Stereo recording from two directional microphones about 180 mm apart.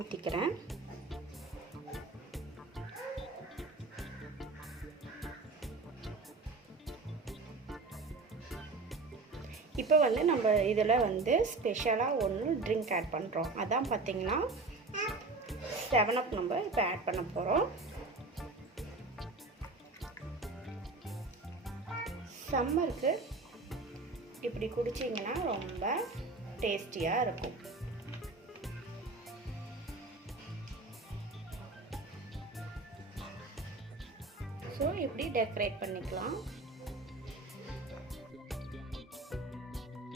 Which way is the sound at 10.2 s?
35° right (ahead or behind).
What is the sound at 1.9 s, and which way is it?
Music, centre (ahead or behind).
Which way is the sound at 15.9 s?
35° right (ahead or behind).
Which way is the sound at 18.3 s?
Centre (ahead or behind).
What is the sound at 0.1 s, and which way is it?
Speech, 25° right (ahead or behind).